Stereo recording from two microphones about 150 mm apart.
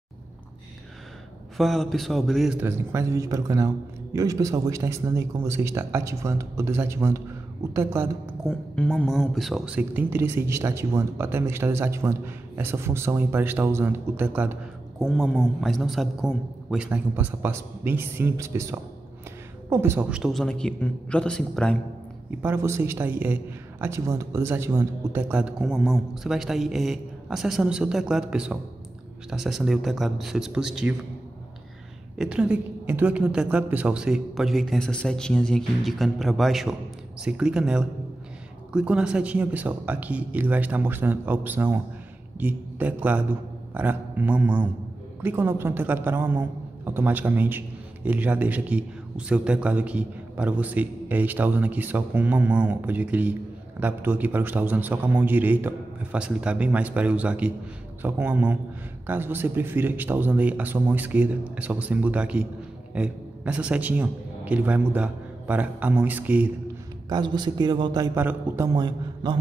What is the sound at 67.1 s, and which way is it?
A man's voice, 30° right (ahead or behind).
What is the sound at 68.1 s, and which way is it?
A man's voice, 15° right (ahead or behind).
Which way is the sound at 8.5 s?
5° left (ahead or behind).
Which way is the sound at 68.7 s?
30° right (ahead or behind).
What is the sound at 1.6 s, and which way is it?
A man's voice, centre (ahead or behind).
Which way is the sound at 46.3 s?
15° right (ahead or behind).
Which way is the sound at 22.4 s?
15° right (ahead or behind).